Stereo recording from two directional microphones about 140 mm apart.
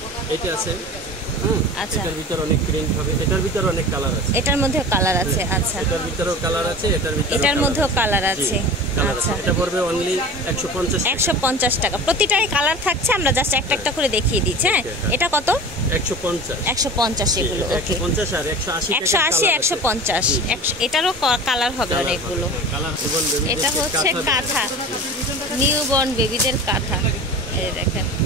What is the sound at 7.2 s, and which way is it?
Speech, 10° right (ahead or behind).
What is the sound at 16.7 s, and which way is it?
Speech, 30° right (ahead or behind).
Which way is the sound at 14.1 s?
10° right (ahead or behind).